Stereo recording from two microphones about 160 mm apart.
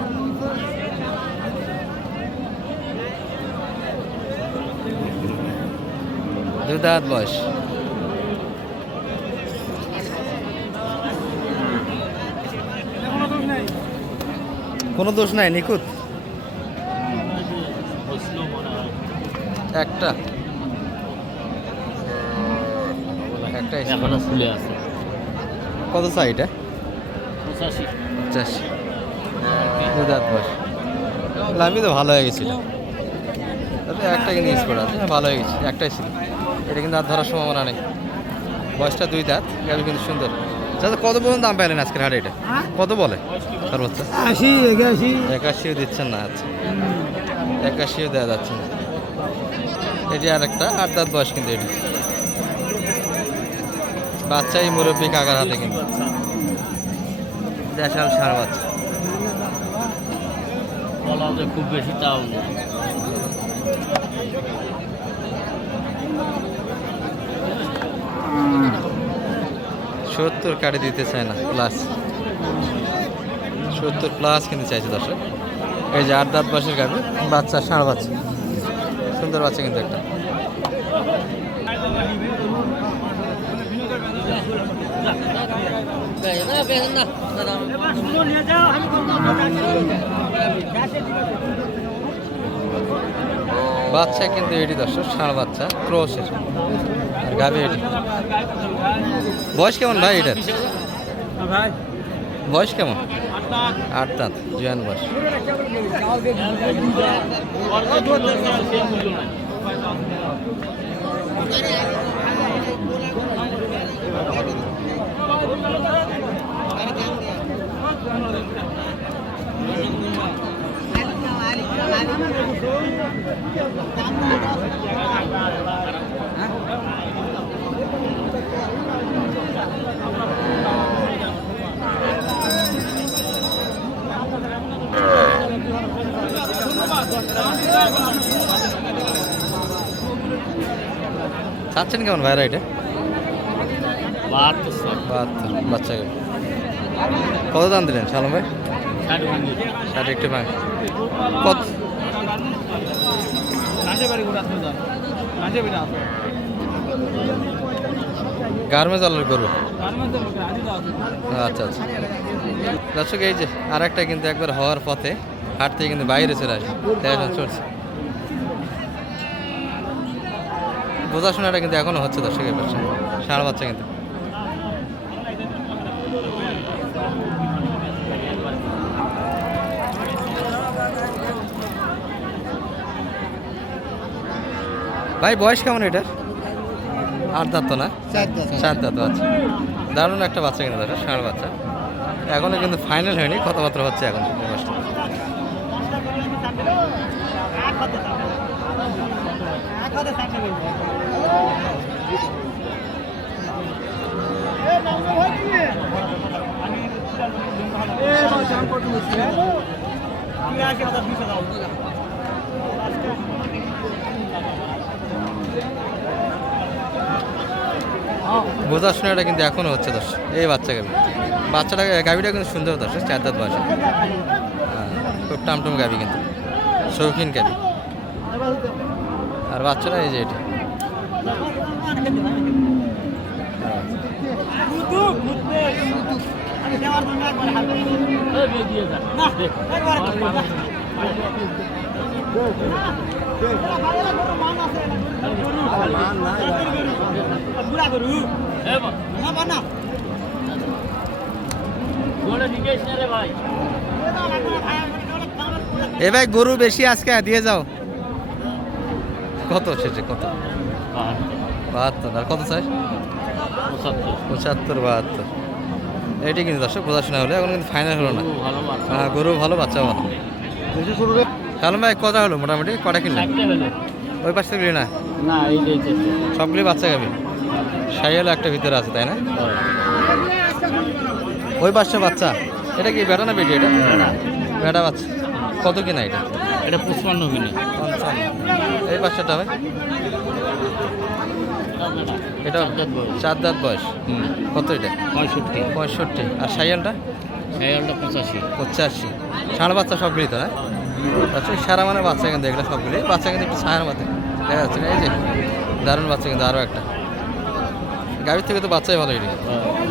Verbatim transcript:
দু দাঁত বয়স। কোনো দোষ নাই, নিখুঁত একটা একটা এখনো ফুলে আছে। কত চাই এটা? পঁচাশি পঁচাশি দু দাঁত বয়স। আমি তো ভালো হয়ে গেছিল, একটা কিন্তু ইউজ করা আছে, ভালো হয়ে গেছে, একটাই ছিল। এটা কিন্তু আর ধরার সম্ভাবনা নেই। বয়সটা দুই দাঁত, গাভী কিন্তু সুন্দর। দাদা কত পর্যন্ত দাম পাইলেন আজকের হাটে? এটা কত বলে সর্বোচ্চ? আশি একাশি একাশিও দিচ্ছেন না? আচ্ছা, একাশিও দেওয়া যাচ্ছে না। এটি আর একটা আট দাঁত বয়স, কিন্তু এটি বাচ্চাই মুরব্বী কাকার হাতে, কিন্তু দেশাল ষাঁড় বাচ্চা। খুব বেশি তাও সত্তর কাটে দিতে চায় না, প্লাস সত্তর প্লাস কিন্তু চাইছে দর্শক। এই যে আট দাঁত বয়সের গাভী, বাচ্চা ষাঁড় বাচ্চা, সুন্দর বাচ্চা কিন্তু একটা। বাচ্চা কিন্তু এটি দর্শক, ষাঁড় বাচ্চা ক্রসের, আর গাভী এটি। বয়স কেমন ভাই এটার? বয়স কেমন? আট দাঁত, জোয়ান বয়স। চাচ্ছেন কেমন ভাইরা এটা? বাহাত্তর বাহাত্তর বাচ্চা। কত দাম দিলেন সালাম ভাই? ষাট একটু ভাঙ। কত গার্মেন্টস অর্ডার করবো? আচ্ছা আচ্ছা দর্শক, এই যে আর একটা কিন্তু একবার হওয়ার পথে হাট থেকে কিন্তু বাইরে চলে আসবে, চলছে। বোঝাশোনাটা কিন্তু এখনো হচ্ছে দর্শকের পাশে ষাঁড় বাচ্চা কিন্তু ভাই বয়স কেমন এটার? আট দাঁত তো না, চার দাঁত বাচ্চা। দারুণ একটা বাচ্চা কিন্তু দেখা ষাঁড় বাচ্চা, এখনো কিন্তু ফাইনাল হয়নি, কথাবার্তা হচ্ছে এখন। বোঝাশোনাটা কিন্তু এখনো হচ্ছে দশ এই বাচ্চা গাভি। বাচ্চাটা গাভিটা কিন্তু সুন্দর দশ, চার দাঁত বয়সে, খুব টামটুম গাভি কিন্তু শৌখিন গাভি। আর বাচ্চাটা এই যে এটি এ ভাই গরু বেশি আজকে দিয়ে যাও। কত শেষে কত? বাহাত্তর। আর কত চাই? পঁচাত্তর বাহাত্তর। এটি কিন্তু দর্শক বোঝাশোনা হলো, এখন কিন্তু ফাইনাল হলো না। হ্যাঁ গরু ভালো, বাচ্চা ভালো। কালম ভাই কটা হলো মোটামুটি? কটা কিনলেন? ওই পাশ থেকে না সবগুলি বাচ্চা গাবি। সাইয়াল একটা ভিতরে আছে তাই না? ওই পাশটা বাচ্চা। এটা কি বেটা না বেটি? এটা বেটা বাচ্চা। কত কিনা এটা? এটা পঁচপান্ন কিনে। পঞ্চান্ন। এই পাশটা ভাই এটা চার দাঁত বয়স। কত এটা? পঁয়ষট্টি। পঁয়ষট্টি। আর সাইয়ালটা? সাইয়ালটা পঁচাশি। পঁচাশি। ষাঁড় বাচ্চা সবগুলি তো না? আচ্ছা সারা মানে বাচ্চা কিন্তু এগুলো সবগুলি বাচ্চা কিন্তু একটু ছায়ার মধ্যে দেখা যাচ্ছে না। এই যে দারুণ বাচ্চা কিন্তু আরও একটা গাভীর থেকে তো বাচ্চাই ভালো এটি।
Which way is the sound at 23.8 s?
15° right (ahead or behind).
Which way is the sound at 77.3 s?
20° left (ahead or behind).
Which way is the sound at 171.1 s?
Centre (ahead or behind).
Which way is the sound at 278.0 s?
5° left (ahead or behind).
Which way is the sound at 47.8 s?
Centre (ahead or behind).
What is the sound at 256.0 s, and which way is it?
Speech, 5° left (ahead or behind).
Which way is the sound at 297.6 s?
75° left (ahead or behind).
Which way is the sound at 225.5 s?
Centre (ahead or behind).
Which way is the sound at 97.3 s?
5° right (ahead or behind).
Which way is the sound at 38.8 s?
5° left (ahead or behind).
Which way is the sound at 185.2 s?
10° left (ahead or behind).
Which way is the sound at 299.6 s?
5° left (ahead or behind).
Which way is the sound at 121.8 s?
60° left (ahead or behind).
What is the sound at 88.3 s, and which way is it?
Speech, 85° left.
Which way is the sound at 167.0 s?
Centre (ahead or behind).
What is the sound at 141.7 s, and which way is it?
Speech, 10° left (ahead or behind).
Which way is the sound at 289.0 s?
Centre (ahead or behind).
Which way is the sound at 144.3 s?
55° left (ahead or behind).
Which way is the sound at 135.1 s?
30° right (ahead or behind).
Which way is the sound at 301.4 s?
5° left (ahead or behind).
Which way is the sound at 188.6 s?
Centre (ahead or behind).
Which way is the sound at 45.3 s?
10° left (ahead or behind).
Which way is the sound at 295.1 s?
80° left.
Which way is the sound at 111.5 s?
90° left.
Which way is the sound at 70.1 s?
10° left (ahead or behind).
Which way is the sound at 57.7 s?
15° left (ahead or behind).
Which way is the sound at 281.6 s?
15° left (ahead or behind).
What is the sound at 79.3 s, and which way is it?
A man's voice, 20° left (ahead or behind).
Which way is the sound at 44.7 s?
20° right (ahead or behind).